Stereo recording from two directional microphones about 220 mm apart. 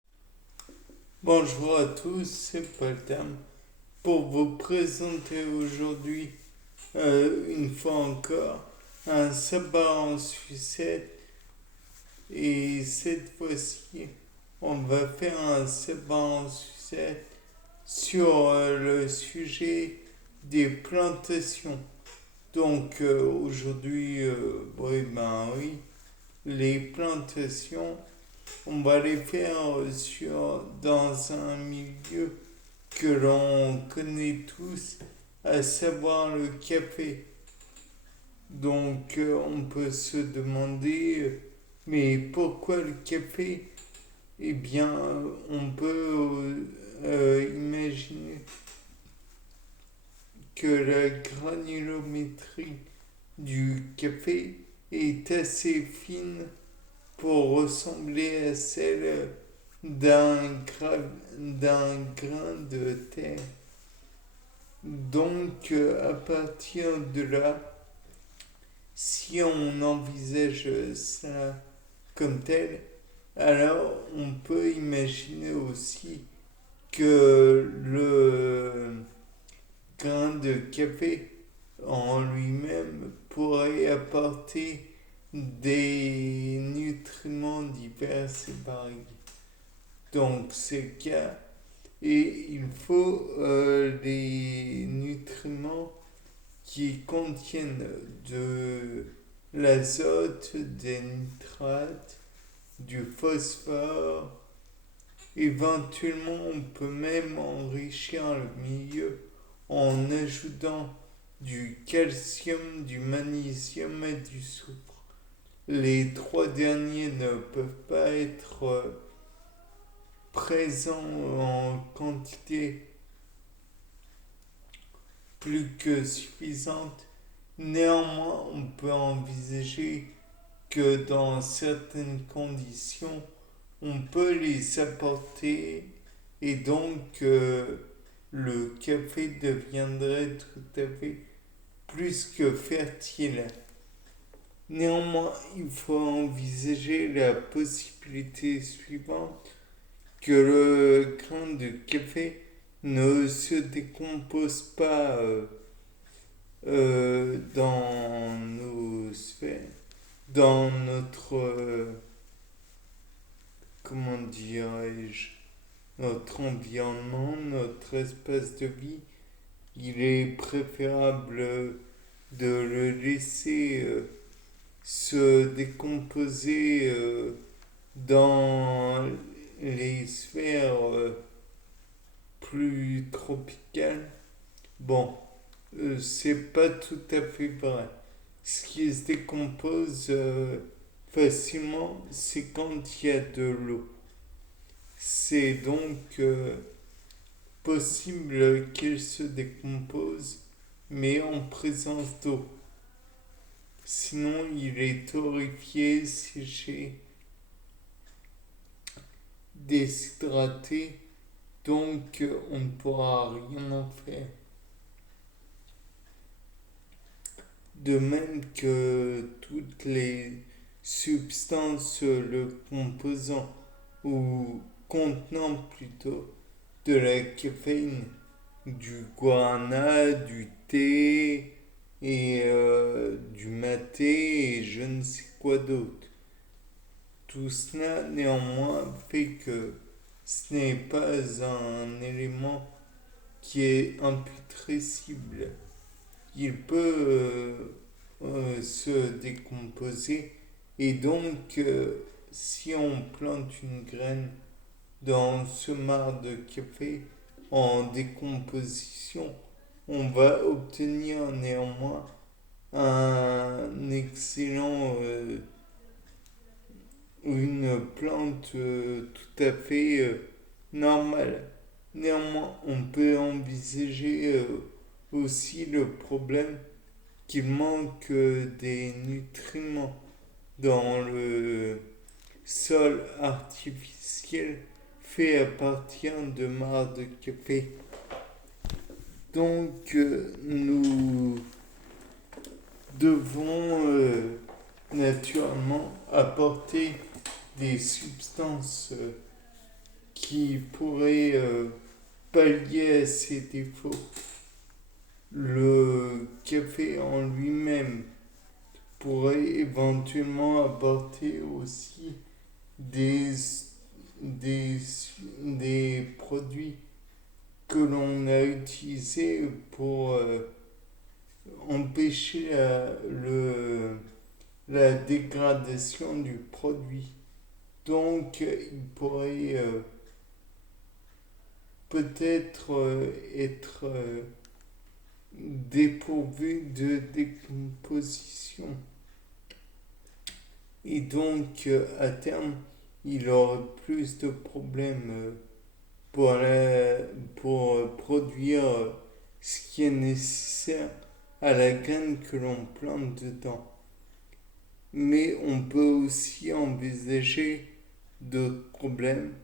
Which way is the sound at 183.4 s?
40° left (ahead or behind).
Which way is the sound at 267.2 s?
45° left (ahead or behind).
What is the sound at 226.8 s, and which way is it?
Mantra, 40° left (ahead or behind).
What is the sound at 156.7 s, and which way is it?
Mantra, 45° left (ahead or behind).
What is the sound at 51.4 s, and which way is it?
Speech, 45° left (ahead or behind).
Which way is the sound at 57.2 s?
40° left (ahead or behind).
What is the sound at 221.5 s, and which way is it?
Speech, 40° left (ahead or behind).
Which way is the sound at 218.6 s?
40° left (ahead or behind).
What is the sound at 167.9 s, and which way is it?
Speech, 40° left (ahead or behind).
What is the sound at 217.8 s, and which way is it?
Speech, 40° left (ahead or behind).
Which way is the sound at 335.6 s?
40° left (ahead or behind).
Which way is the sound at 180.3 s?
45° left (ahead or behind).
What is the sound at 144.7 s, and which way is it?
Speech, 40° left (ahead or behind).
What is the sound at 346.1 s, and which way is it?
Mantra, 40° left (ahead or behind).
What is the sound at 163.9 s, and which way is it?
Mantra, 45° left (ahead or behind).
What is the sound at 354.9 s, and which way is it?
Speech, 45° left (ahead or behind).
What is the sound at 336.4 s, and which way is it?
Speech, 40° left (ahead or behind).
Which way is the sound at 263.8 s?
45° left (ahead or behind).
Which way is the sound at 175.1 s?
40° left (ahead or behind).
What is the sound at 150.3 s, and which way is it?
Speech, 40° left (ahead or behind).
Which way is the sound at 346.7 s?
40° left (ahead or behind).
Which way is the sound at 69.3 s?
40° left (ahead or behind).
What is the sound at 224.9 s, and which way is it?
Speech, 45° left (ahead or behind).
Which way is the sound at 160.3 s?
40° left (ahead or behind).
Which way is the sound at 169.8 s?
40° left (ahead or behind).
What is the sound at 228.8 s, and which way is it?
Mantra, 40° left (ahead or behind).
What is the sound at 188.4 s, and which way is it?
Speech, 40° left (ahead or behind).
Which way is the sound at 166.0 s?
40° left (ahead or behind).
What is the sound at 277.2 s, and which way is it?
Mantra, 45° left (ahead or behind).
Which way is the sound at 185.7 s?
40° left (ahead or behind).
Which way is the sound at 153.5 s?
45° left (ahead or behind).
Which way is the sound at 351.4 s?
40° left (ahead or behind).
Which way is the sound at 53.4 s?
40° left (ahead or behind).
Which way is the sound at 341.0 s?
40° left (ahead or behind).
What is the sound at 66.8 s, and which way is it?
Speech, 40° left (ahead or behind).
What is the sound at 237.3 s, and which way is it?
Mantra, 45° left (ahead or behind).